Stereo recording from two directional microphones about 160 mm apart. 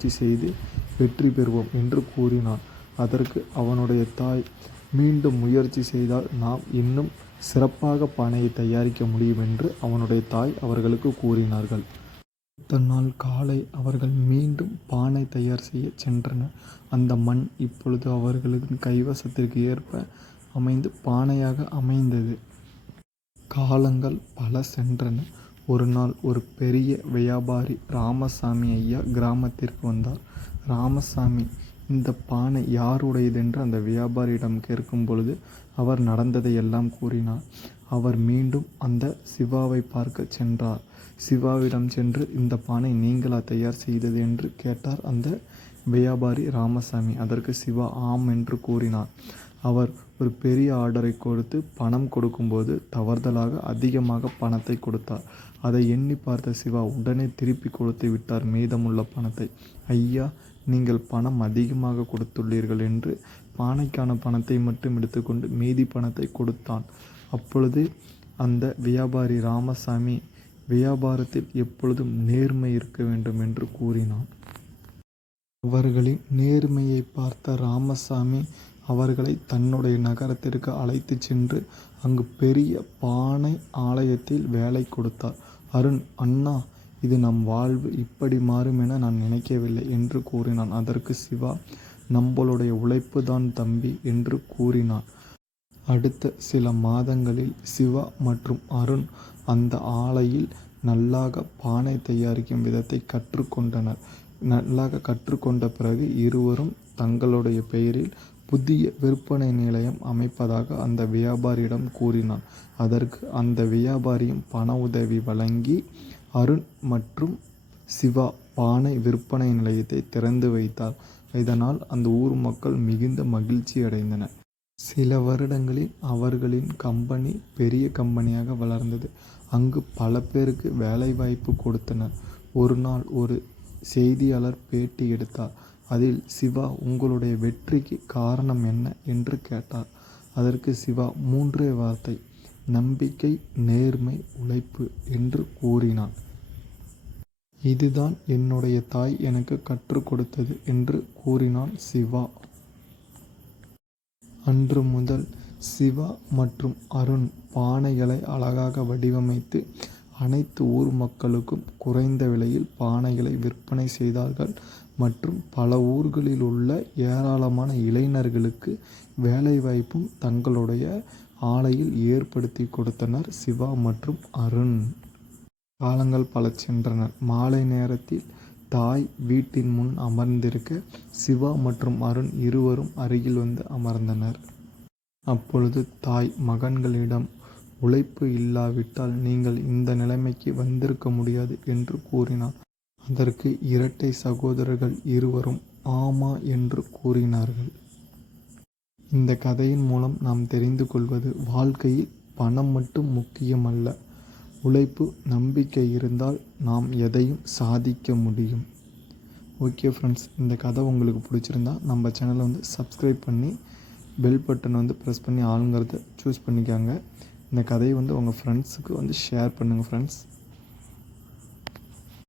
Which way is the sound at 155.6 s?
25° left (ahead or behind).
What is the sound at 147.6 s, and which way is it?
Speech, 30° left (ahead or behind).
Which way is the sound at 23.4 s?
25° left (ahead or behind).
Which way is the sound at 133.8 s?
20° left (ahead or behind).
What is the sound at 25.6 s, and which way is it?
Speech, 15° left (ahead or behind).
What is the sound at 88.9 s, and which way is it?
Speech, 20° left (ahead or behind).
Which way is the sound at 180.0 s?
20° left (ahead or behind).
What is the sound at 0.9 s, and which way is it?
Speech, 30° left (ahead or behind).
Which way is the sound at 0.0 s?
20° left (ahead or behind).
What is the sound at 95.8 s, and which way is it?
Speech, 30° left (ahead or behind).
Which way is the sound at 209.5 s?
30° left (ahead or behind).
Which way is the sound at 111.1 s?
25° left (ahead or behind).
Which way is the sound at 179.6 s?
10° left (ahead or behind).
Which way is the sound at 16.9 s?
20° left (ahead or behind).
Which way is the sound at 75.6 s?
30° left (ahead or behind).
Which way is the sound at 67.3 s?
10° left (ahead or behind).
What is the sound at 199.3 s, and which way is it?
Speech, 30° left (ahead or behind).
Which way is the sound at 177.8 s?
20° left (ahead or behind).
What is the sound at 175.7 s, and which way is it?
Speech, 25° left (ahead or behind).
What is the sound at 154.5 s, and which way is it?
Speech, 30° left (ahead or behind).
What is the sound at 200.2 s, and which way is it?
Speech, 25° left (ahead or behind).